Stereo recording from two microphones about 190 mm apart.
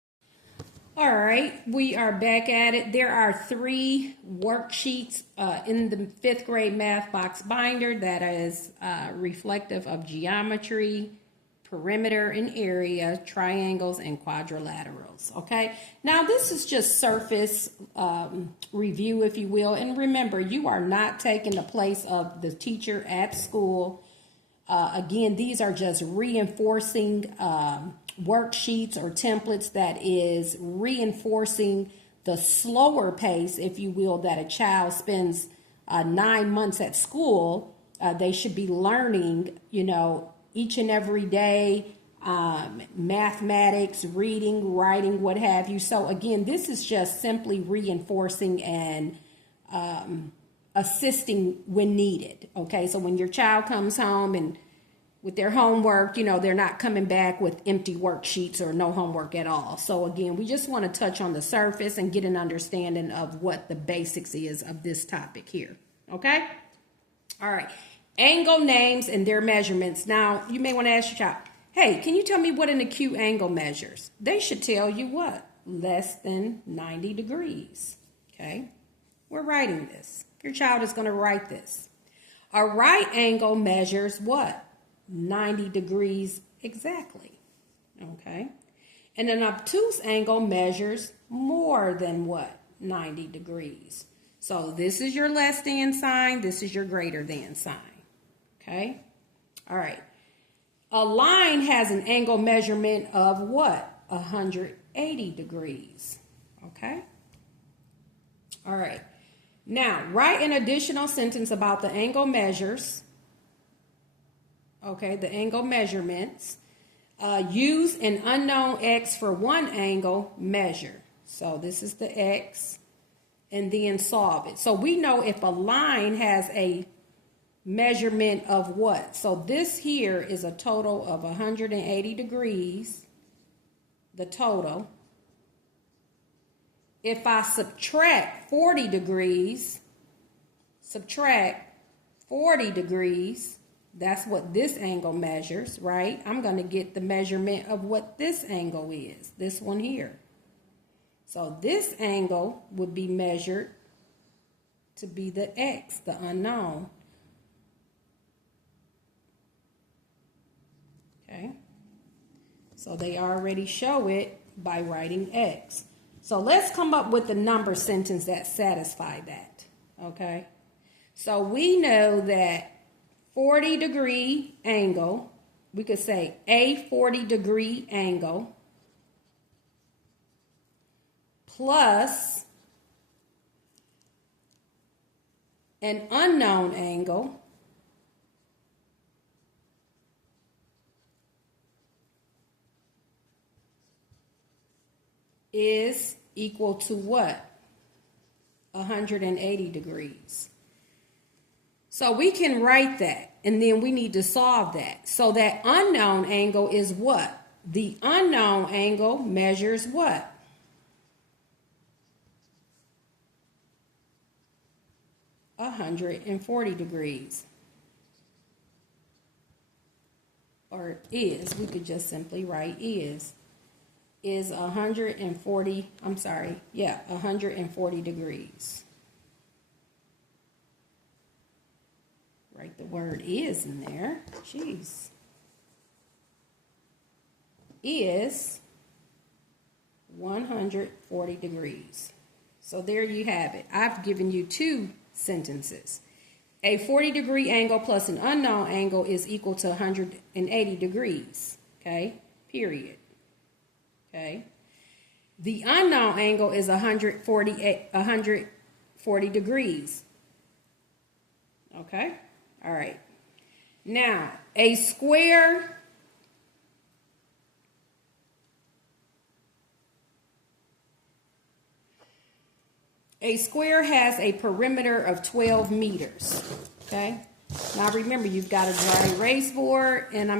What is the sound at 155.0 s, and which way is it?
Speech, 45° left (ahead or behind).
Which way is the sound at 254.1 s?
45° left (ahead or behind).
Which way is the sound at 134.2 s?
45° left (ahead or behind).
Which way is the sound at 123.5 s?
45° left (ahead or behind).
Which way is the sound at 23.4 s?
35° left (ahead or behind).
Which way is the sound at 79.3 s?
40° left (ahead or behind).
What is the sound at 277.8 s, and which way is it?
A woman's voice, 40° left (ahead or behind).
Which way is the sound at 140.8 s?
45° left (ahead or behind).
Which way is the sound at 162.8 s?
45° left (ahead or behind).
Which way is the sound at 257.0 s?
50° left (ahead or behind).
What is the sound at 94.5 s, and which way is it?
A woman's voice, 50° left (ahead or behind).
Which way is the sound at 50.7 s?
40° left (ahead or behind).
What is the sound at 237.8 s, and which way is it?
A woman's voice, 45° left (ahead or behind).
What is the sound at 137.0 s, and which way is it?
Speech, 45° left (ahead or behind).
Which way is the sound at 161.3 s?
45° left (ahead or behind).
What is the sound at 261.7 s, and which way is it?
A woman's voice, 50° left (ahead or behind).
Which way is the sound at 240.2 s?
40° left (ahead or behind).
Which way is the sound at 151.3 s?
45° left (ahead or behind).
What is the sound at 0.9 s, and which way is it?
A woman's voice, 45° left (ahead or behind).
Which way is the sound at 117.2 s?
45° left (ahead or behind).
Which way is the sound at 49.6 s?
40° left (ahead or behind).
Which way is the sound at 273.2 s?
50° left (ahead or behind).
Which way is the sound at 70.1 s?
40° left (ahead or behind).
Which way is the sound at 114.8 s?
45° left (ahead or behind).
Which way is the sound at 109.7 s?
45° left (ahead or behind).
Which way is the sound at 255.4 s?
50° left (ahead or behind).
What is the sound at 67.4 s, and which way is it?
A woman's voice, 40° left (ahead or behind).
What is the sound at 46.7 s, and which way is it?
A woman's voice, 40° left (ahead or behind).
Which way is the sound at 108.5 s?
45° left (ahead or behind).